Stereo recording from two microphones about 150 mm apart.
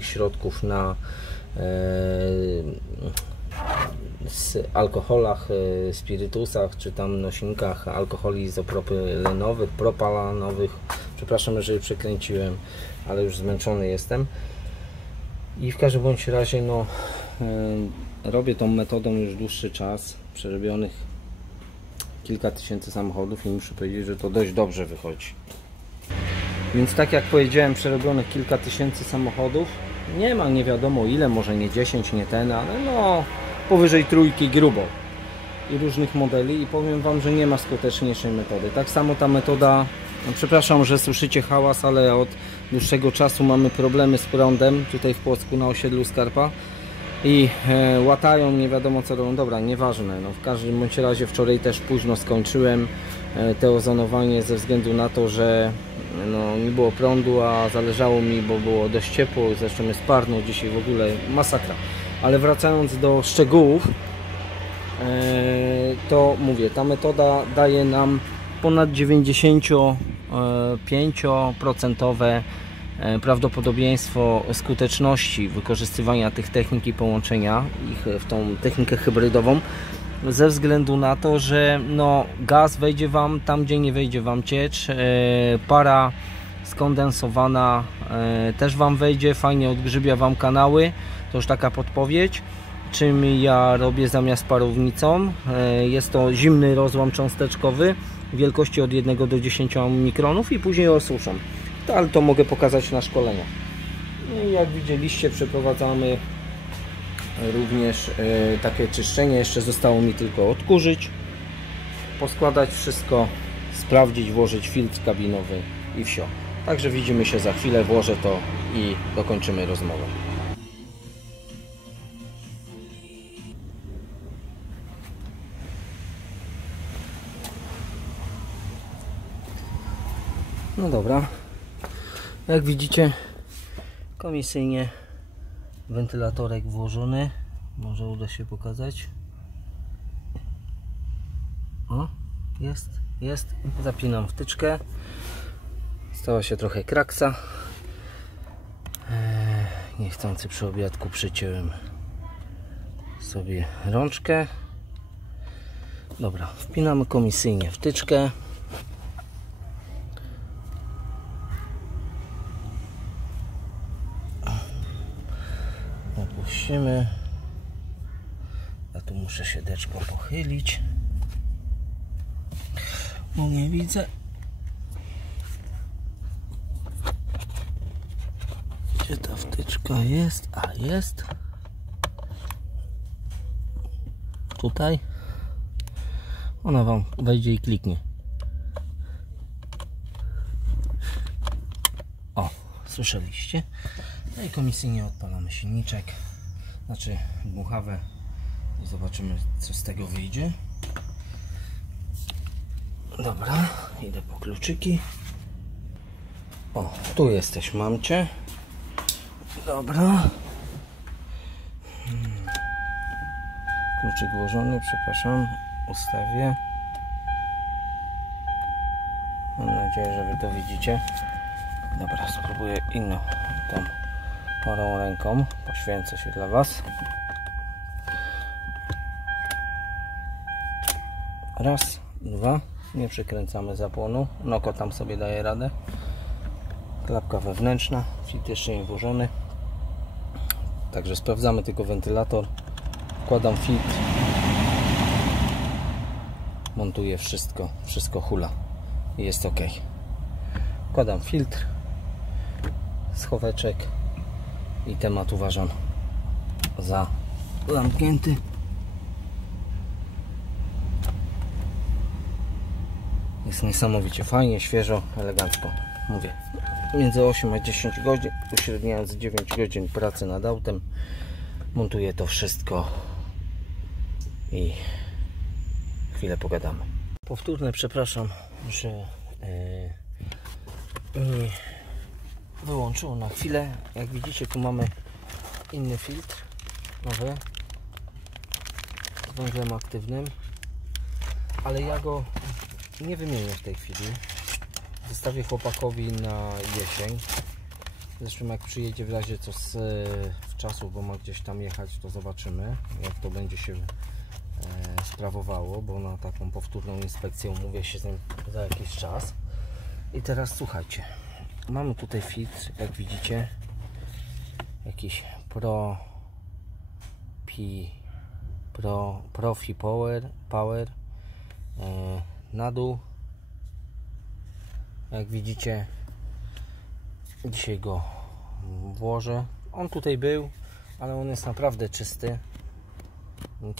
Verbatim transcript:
środków na z alkoholach, spirytusach, czy tam nosinkach alkoholi izopropylenowych, propalanowych. Przepraszam, jeżeli przekręciłem, ale już zmęczony jestem. I w każdym bądź razie no, robię tą metodą już dłuższy czas, przerobionych kilka tysięcy samochodów i muszę powiedzieć, że to dość dobrze wychodzi. Więc tak jak powiedziałem, przerobionych kilka tysięcy samochodów. Nie ma nie wiadomo ile, może nie dziesięć, nie ten, ale no powyżej trójki grubo i różnych modeli i powiem Wam, że nie ma skuteczniejszej metody. Tak samo ta metoda, no przepraszam, że słyszycie hałas, ale od dłuższego czasu mamy problemy z prądem tutaj w Płocku na osiedlu Skarpa i e, łatają, nie wiadomo co robią. Dobra, nieważne, no w każdym bądź razie wczoraj też późno skończyłem e, te ozonowanie ze względu na to, że no, nie było prądu, a zależało mi, bo było dość ciepło, zresztą jest parno, dzisiaj w ogóle masakra. Ale wracając do szczegółów, e, to mówię, ta metoda daje nam ponad dziewięćdziesiąt pięć procent prawdopodobieństwo skuteczności wykorzystywania tych technik i połączenia ich w tą technikę hybrydową, ze względu na to, że no, gaz wejdzie Wam tam, gdzie nie wejdzie Wam ciecz, e, para skondensowana e, też Wam wejdzie, fajnie odgrzybia Wam kanały, to już taka podpowiedź, czym ja robię zamiast parownicą. E, jest to zimny rozłam cząsteczkowy wielkości od jednego do dziesięciu mikronów i później osuszam. To, ale to mogę pokazać na szkoleniach. No i jak widzieliście, przeprowadzamy również y, takie czyszczenie. Jeszcze zostało mi tylko odkurzyć, poskładać wszystko, sprawdzić, włożyć filtr kabinowy i wsio. Także widzimy się za chwilę, włożę to i dokończymy rozmowę. No dobra, jak widzicie, komisyjnie wentylatorek włożony, może uda się pokazać. O, jest, jest, zapinam wtyczkę, stała się trochę kraksa, eee, niechcący przy obiadku przyciąłem sobie rączkę. Dobra, wpinamy komisyjnie wtyczkę. Opuścimy. Ja tu muszę siedeczką pochylić, bo nie widzę. Gdzie ta wtyczka jest? A jest. tutaj, ona Wam wejdzie i kliknie. O, słyszeliście? No i komisyjnie odpalamy silniczek, znaczy dmuchawę i zobaczymy, co z tego wyjdzie. Dobra, idę po kluczyki. O, tu jesteś, mamcie. Dobra. Kluczyk włożony, przepraszam, ustawię. Mam nadzieję, że Wy to widzicie. Dobra, spróbuję inną, tą chorą ręką. Poświęcę się dla Was. Raz, dwa. Nie przykręcamy zapłonu. Noko tam sobie daje radę. Klapka wewnętrzna, filtr jeszcze nie włożony. Także sprawdzamy tylko wentylator. Wkładam filtr. Montuję wszystko. Wszystko hula. I jest ok. Wkładam filtr. Schoweczek. I temat uważam za zamknięty. Jest niesamowicie fajnie, świeżo, elegancko. Mówię, między osiem a dziesięć godzin, uśredniając dziewięć godzin pracy nad autem, montuję to wszystko i chwilę pogadamy. Powtórne, przepraszam, że yy, yy, wyłączyło na chwilę. Jak widzicie, tu mamy inny filtr nowy z węglem aktywnym, ale ja go nie wymienię w tej chwili. Zostawię chłopakowi na jesień. Zresztą jak przyjedzie w razie co z w czasu, bo ma gdzieś tam jechać, to zobaczymy, jak to będzie się e, sprawowało, bo na taką powtórną inspekcję umówię się z nim za jakiś czas. I teraz słuchajcie, mamy tutaj filtr, jak widzicie, jakiś Pro Pi Pro Profi Power Power e, na dół. Jak widzicie, dzisiaj go włożę. On tutaj był, ale on jest naprawdę czysty. Nic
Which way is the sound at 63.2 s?
40° left (ahead or behind).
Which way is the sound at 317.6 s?
10° right (ahead or behind).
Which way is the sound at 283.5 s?
10° right (ahead or behind).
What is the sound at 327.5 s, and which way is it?
Speech, 20° right (ahead or behind).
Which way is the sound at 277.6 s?
10° right (ahead or behind).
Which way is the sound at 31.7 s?
20° left (ahead or behind).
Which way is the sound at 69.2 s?
45° right (ahead or behind).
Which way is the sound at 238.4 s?
40° left (ahead or behind).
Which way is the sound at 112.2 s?
10° left (ahead or behind).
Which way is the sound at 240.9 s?
35° left (ahead or behind).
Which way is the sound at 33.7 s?
10° left (ahead or behind).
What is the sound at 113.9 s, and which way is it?
Speech, 55° left (ahead or behind).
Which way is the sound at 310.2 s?
30° right (ahead or behind).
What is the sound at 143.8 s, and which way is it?
Speech, 10° right (ahead or behind).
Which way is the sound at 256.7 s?
30° left (ahead or behind).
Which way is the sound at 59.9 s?
15° left (ahead or behind).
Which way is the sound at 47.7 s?
50° left (ahead or behind).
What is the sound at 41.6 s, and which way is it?
Speech, 80° left.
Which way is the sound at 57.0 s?
10° left (ahead or behind).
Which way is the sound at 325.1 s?
20° right (ahead or behind).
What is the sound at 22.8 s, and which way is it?
Speech, 20° left (ahead or behind).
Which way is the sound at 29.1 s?
35° left (ahead or behind).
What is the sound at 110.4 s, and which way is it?
Speech, 45° left (ahead or behind).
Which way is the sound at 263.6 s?
45° left (ahead or behind).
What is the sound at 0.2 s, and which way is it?
Speech, 25° left (ahead or behind).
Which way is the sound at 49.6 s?
35° left (ahead or behind).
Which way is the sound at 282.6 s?
30° right (ahead or behind).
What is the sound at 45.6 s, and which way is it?
Speech, 75° left (ahead or behind).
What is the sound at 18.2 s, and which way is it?
Speech, 60° left (ahead or behind).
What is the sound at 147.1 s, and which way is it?
Speech, 10° left (ahead or behind).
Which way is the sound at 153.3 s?
10° left (ahead or behind).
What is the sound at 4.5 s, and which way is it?
Speech, 35° left (ahead or behind).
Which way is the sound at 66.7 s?
35° left (ahead or behind).